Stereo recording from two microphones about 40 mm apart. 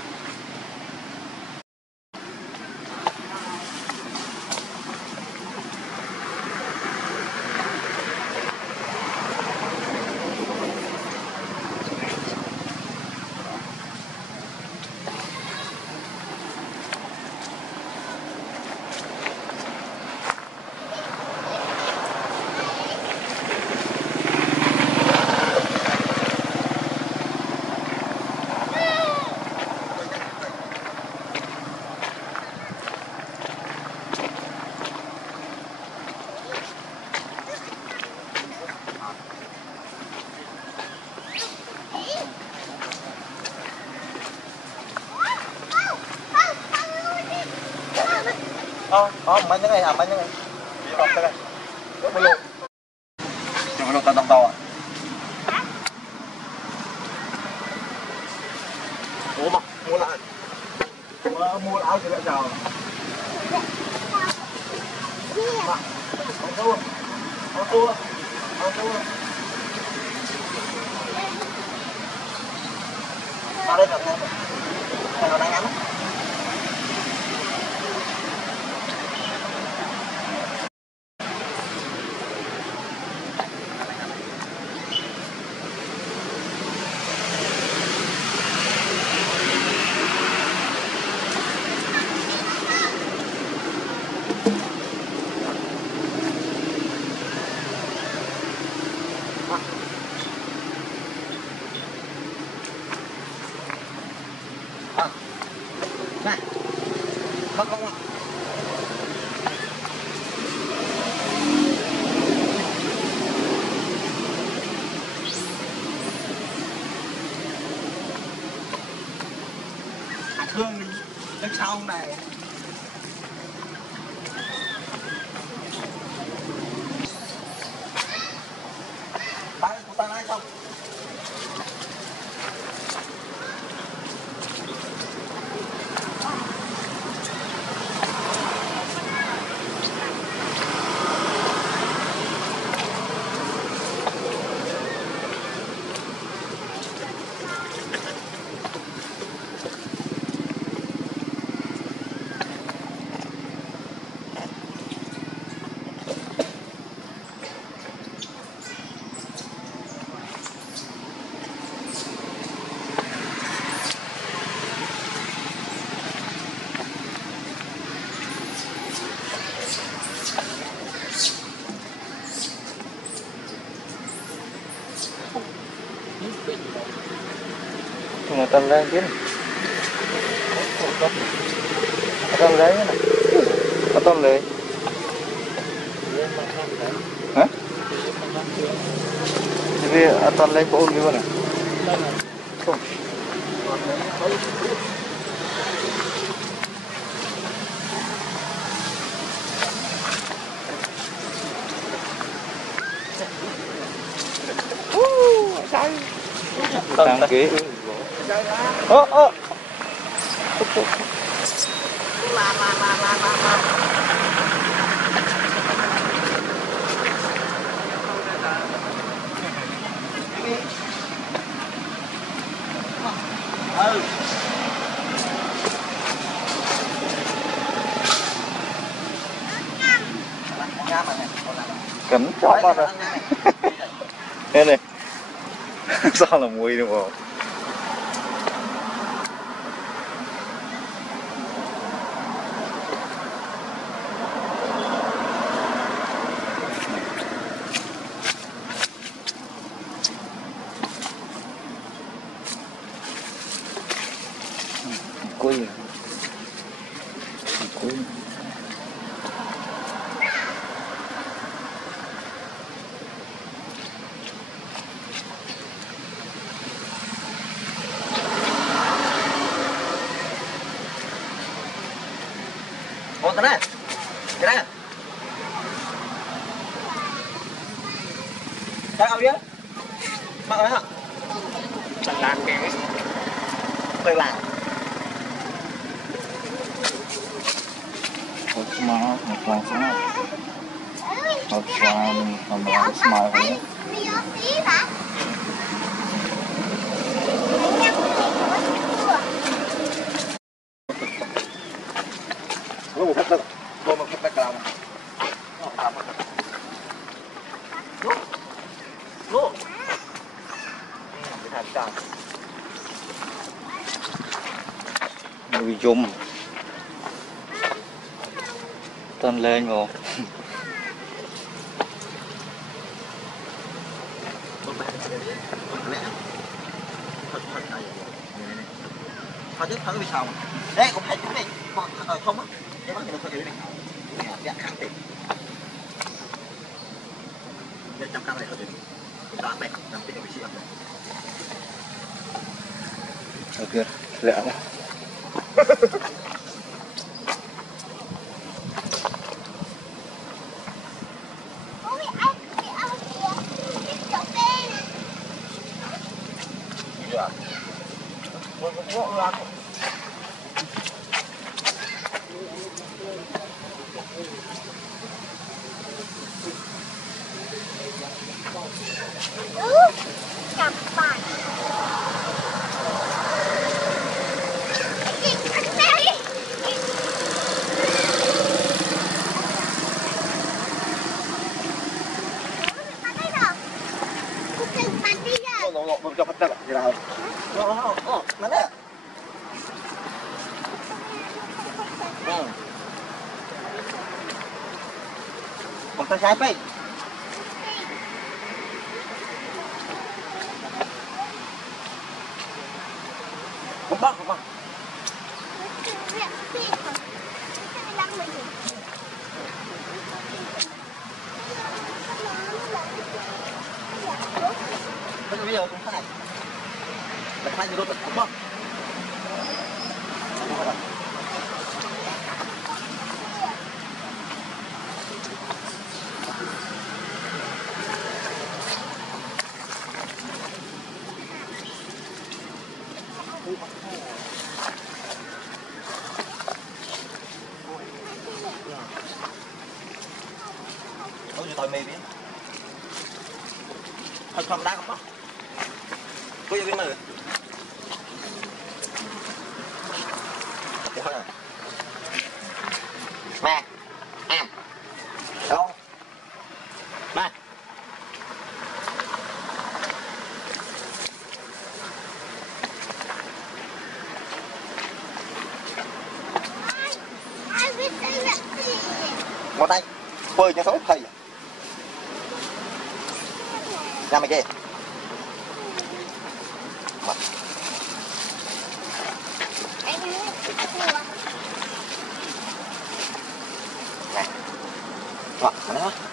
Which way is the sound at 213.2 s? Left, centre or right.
Right.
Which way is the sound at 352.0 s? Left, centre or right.
Centre.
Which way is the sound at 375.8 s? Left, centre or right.
Centre.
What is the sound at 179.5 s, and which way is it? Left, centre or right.
Vehicle, centre.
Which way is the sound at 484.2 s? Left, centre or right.
Right.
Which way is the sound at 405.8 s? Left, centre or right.
Right.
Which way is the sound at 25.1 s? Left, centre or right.
Right.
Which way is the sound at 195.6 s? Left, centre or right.
Centre.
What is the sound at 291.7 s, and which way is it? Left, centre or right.
Speech, left.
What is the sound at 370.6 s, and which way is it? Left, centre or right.
Vehicle, centre.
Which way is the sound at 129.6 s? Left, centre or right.
Centre.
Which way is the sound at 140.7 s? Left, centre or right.
Centre.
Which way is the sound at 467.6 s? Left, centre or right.
Right.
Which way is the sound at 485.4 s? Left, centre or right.
Right.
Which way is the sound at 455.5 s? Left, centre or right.
Right.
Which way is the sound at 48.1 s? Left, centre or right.
Centre.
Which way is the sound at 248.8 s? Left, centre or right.
Centre.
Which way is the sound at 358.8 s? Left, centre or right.
Centre.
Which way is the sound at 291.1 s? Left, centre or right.
Centre.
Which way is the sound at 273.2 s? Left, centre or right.
Centre.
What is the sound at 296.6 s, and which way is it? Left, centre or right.
Vehicle, right.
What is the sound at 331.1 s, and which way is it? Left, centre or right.
Speech, centre.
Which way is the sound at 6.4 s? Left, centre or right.
Centre.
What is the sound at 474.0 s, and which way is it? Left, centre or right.
Speech, right.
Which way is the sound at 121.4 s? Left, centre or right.
Right.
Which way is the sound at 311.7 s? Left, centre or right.
Left.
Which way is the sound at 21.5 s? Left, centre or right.
Centre.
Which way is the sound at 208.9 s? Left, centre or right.
Centre.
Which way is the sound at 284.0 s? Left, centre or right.
Centre.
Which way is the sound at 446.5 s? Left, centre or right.
Right.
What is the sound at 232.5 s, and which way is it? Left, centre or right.
A man's voice, centre.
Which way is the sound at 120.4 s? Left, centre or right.
Right.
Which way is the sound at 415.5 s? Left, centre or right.
Right.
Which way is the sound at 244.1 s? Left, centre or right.
Centre.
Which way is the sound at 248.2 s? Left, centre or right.
Left.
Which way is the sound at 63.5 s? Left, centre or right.
Left.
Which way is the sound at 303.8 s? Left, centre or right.
Left.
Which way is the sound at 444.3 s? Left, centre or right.
Right.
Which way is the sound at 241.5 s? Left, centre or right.
Centre.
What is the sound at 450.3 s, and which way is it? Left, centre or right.
Run, right.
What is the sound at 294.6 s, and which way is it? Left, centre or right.
A child's voice, centre.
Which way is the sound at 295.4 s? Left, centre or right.
Right.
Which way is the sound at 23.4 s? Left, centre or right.
Right.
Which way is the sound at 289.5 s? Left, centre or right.
Centre.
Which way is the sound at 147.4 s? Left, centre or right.
Centre.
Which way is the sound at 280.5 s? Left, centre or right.
Centre.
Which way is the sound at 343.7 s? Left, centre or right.
Centre.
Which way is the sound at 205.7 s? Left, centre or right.
Right.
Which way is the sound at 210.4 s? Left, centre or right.
Right.